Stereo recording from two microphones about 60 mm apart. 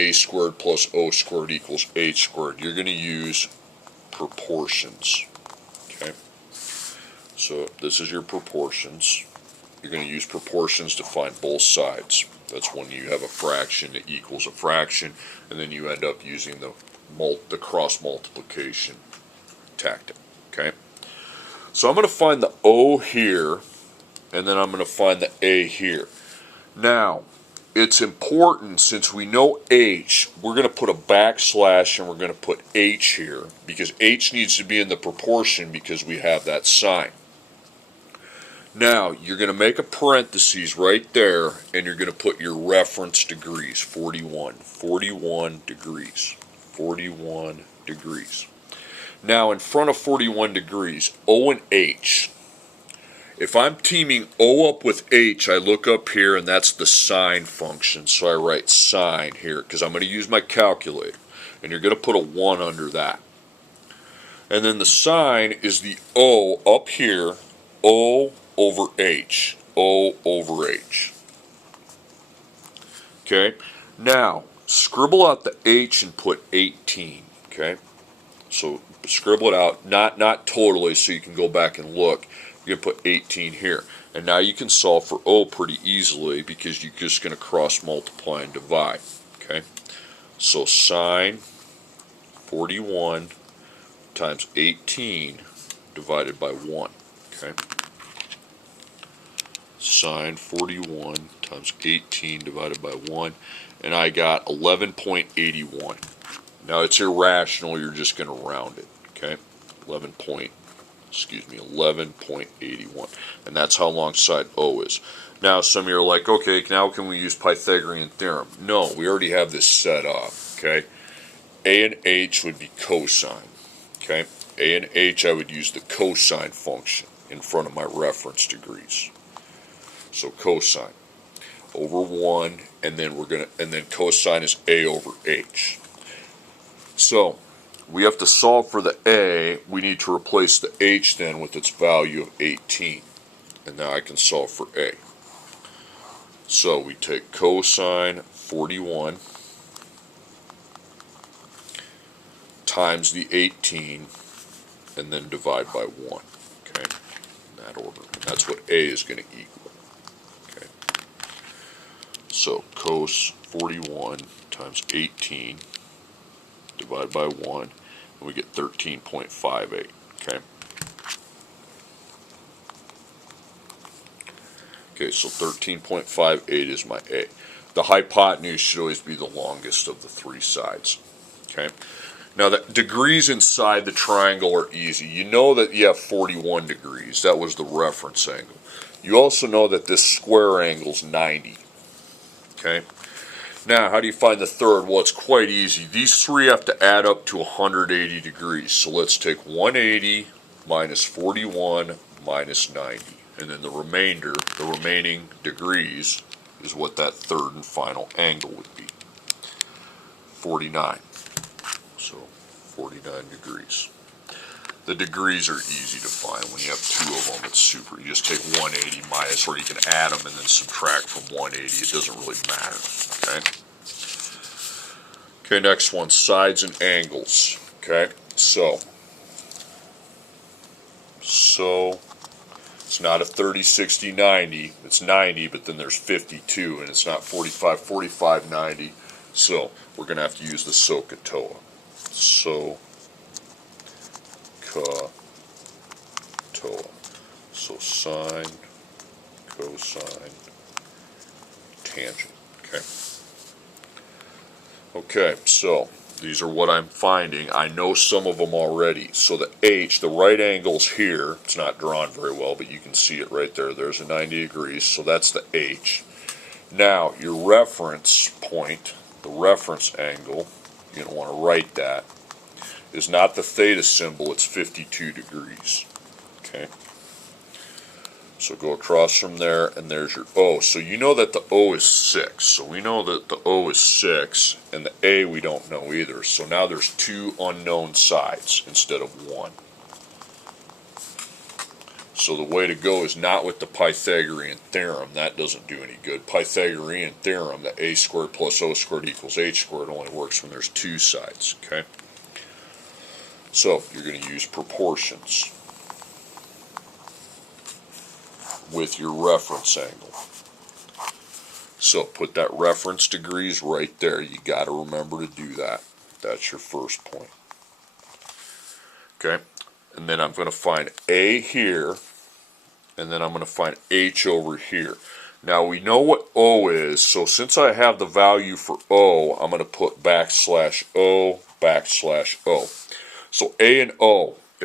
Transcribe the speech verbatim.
a squared plus o squared equals h squared. You're going to use proportions. Okay? So this is your proportions. You're going to use proportions to find both sides. That's when you have a fraction that equals a fraction, and then you end up using the, mul the cross multiplication tactic. Okay? So I'm going to find the O here, and then I'm going to find the A here. Now, it's important, since we know H, we're going to put a backslash and we're going to put H here, because H needs to be in the proportion because we have that sign. Now, you're going to make a parenthesis right there, and you're going to put your reference degrees, forty-one. forty-one degrees. forty-one degrees. Now, in front of forty-one degrees, O and H. If I'm teaming O up with H, I look up here, and that's the sine function. So I write sine here, because I'm going to use my calculator. And you're going to put a one under that. And then the sine is the O up here, O over H. O over H. Okay? Now, scribble out the H and put eighteen. Okay? So scribble it out, not, not totally, so you can go back and look. You're going to put eighteen here. And now you can solve for O pretty easily, because you're just going to cross multiply and divide. Okay? So sine forty-one times eighteen divided by one. Okay? Sine forty-one times eighteen divided by one. And I got eleven point eight one. Now it's irrational, you're just going to round it. Okay? eleven point excuse me, eleven point eight one, and that's how long side O is. Now some of you are like, okay, now can we use Pythagorean theorem? No, we already have this set up. Okay, A and H would be cosine. Okay, A and H, I would use the cosine function in front of my reference degrees. So cosine over one, and then we're gonna, and then cosine is A over H. So we have to solve for the A. We need to replace the H then with its value of eighteen. And now I can solve for A. So we take cosine forty-one times the eighteen and then divide by one. Okay, in that order. And that's what A is going to equal. Okay. So cos forty-one times eighteen divided by one. We get thirteen point five eight. Okay. Okay, so thirteen point five eight is my A. The hypotenuse should always be the longest of the three sides. Okay. Now the degrees inside the triangle are easy. You know that you have forty-one degrees. That was the reference angle. You also know that this square angle is ninety. Okay. Now, how do you find the third? Well, it's quite easy. These three have to add up to one hundred eighty degrees. So let's take one hundred eighty minus forty-one minus ninety. And then the remainder, the remaining degrees, is what that third and final angle would be. forty-nine. So forty-nine degrees. The degrees are easy to find. When you have two of them, it's super. You just take one hundred eighty minus, or you can add them and then subtract from one hundred eighty. It doesn't really matter. Okay. Okay, next one, sides and angles. Okay, so, so it's not a thirty, sixty, ninety. It's ninety, but then there's fifty-two, and it's not forty-five, forty-five, ninety. So we're going to have to use the SOHCAHTOA. So. SOHCAHTOA. So sine, cosine, tangent. Okay. Okay, so these are what I'm finding. I know some of them already. So the H, the right angle's here. It's not drawn very well, but you can see it right there. There's a ninety degrees, so that's the H. Now, your reference point, the reference angle, you're going to want to write that, is not the theta symbol, it's fifty-two degrees. Okay. So go across from there, and there's your O. So you know that the O is six. So we know that the O is six, and the A we don't know either. So now there's two unknown sides instead of one. So the way to go is not with the Pythagorean theorem. That doesn't do any good. Pythagorean theorem, the A squared plus O squared equals H squared, only works when there's two sides. Okay. So you're going to use proportions with your reference angle. So put that reference degrees right there. You got to remember to do that. That's your first point. Okay, and then I'm going to find A here, and then I'm going to find H over here. Now we know what O is, so since I have the value for O, I'm going to put backslash O, backslash O. So A and O,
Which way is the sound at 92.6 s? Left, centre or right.
Right.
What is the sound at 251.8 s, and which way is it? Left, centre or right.
Speech, centre.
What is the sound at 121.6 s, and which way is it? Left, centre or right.
Speech, centre.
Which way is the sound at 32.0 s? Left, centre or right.
Centre.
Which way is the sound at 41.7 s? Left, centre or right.
Right.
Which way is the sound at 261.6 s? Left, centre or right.
Centre.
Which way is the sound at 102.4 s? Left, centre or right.
Right.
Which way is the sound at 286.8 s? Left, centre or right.
Right.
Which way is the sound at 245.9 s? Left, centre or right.
Centre.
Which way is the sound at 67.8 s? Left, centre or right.
Centre.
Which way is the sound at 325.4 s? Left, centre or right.
Right.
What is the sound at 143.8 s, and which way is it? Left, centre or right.
Speech, right.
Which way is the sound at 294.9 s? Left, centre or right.
Right.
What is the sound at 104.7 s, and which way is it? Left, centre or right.
Speech, centre.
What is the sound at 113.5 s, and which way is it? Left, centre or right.
Speech, right.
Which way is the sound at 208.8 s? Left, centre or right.
Centre.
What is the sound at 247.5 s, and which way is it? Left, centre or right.
Speech, right.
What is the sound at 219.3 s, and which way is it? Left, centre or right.
Speech, centre.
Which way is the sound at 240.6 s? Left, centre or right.
Right.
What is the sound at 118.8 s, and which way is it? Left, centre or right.
Speech, centre.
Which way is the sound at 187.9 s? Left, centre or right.
Centre.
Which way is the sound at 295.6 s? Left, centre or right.
Centre.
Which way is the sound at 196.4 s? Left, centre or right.
Left.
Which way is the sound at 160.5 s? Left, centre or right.
Centre.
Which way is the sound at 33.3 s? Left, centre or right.
Right.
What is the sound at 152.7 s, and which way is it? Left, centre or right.
Speech, right.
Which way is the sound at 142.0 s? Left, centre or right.
Centre.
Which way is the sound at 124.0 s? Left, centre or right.
Right.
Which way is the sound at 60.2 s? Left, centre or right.
Right.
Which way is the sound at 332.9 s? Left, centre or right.
Right.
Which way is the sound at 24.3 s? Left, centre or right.
Right.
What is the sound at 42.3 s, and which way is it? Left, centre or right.
Speech, centre.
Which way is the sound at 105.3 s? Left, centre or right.
Right.